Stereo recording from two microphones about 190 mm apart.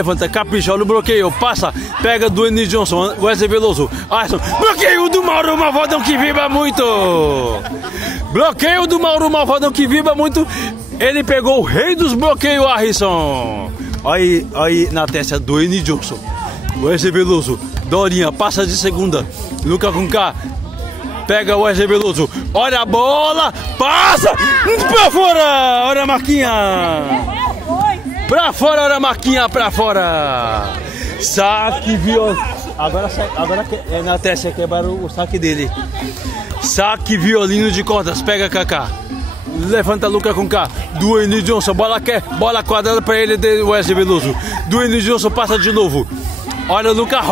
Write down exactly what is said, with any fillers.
Levanta, capricha, olha o bloqueio, passa, pega do Eni Johnson, Wesley Veloso, Alisson, bloqueio do Mauro Malvadão que vibra muito, bloqueio do Mauro Malvadão que vibra muito, ele pegou o rei dos bloqueios, Alisson, aí, aí na testa do Eni Johnson, Wesley Veloso, Dorinha, passa de segunda, Luca com K, pega o Wesley Veloso, olha a bola, passa, pra fora, olha a Marquinha. Pra fora, olha a Marquinha, pra fora. Saque, viol... Agora, agora é na testa, quebraram o saque dele. Saque, violino de cordas, pega Kaká. Levanta Luca com K. Do Eni Johnson, bola, quer, bola quadrada pra ele, de Wesley Veloso. Do Eni Johnson passa de novo. Olha o Luca.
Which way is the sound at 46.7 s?
5° right (ahead or behind).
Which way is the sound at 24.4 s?
15° left (ahead or behind).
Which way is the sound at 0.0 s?
Centre (ahead or behind).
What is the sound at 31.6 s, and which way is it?
Speech, 15° left (ahead or behind).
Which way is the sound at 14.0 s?
15° left (ahead or behind).